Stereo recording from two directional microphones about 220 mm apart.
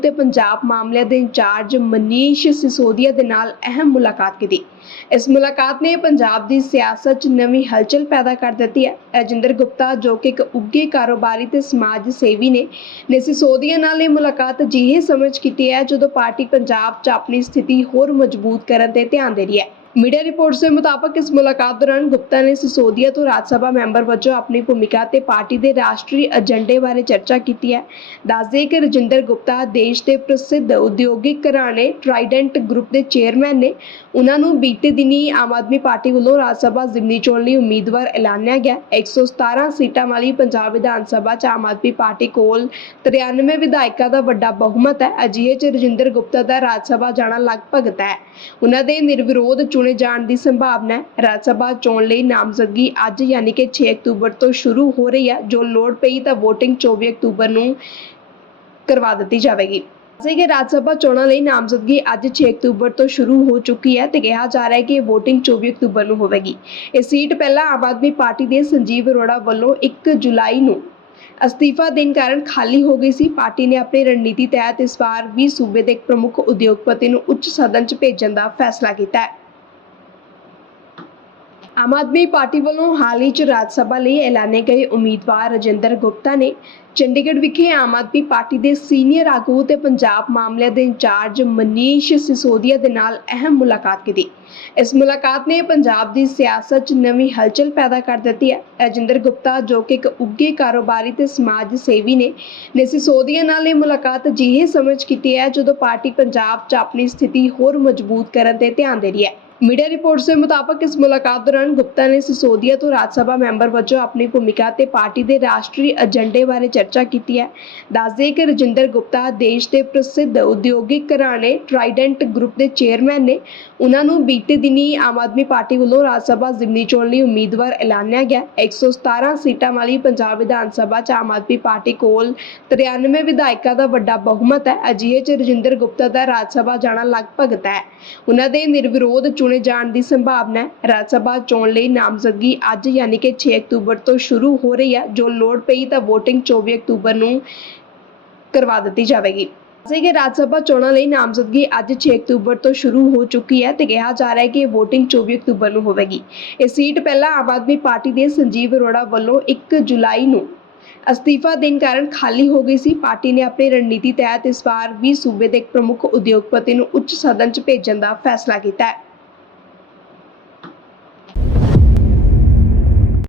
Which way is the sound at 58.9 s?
45° left (ahead or behind).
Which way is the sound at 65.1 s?
40° left (ahead or behind).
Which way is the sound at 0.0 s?
40° left (ahead or behind).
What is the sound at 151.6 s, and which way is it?
A woman's voice, 45° left (ahead or behind).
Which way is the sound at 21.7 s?
40° left (ahead or behind).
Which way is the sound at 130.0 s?
40° left (ahead or behind).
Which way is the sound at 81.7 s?
40° left (ahead or behind).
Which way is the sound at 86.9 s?
40° left (ahead or behind).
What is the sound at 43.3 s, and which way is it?
A woman's voice, 40° left (ahead or behind).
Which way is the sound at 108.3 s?
40° left (ahead or behind).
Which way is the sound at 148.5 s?
45° left (ahead or behind).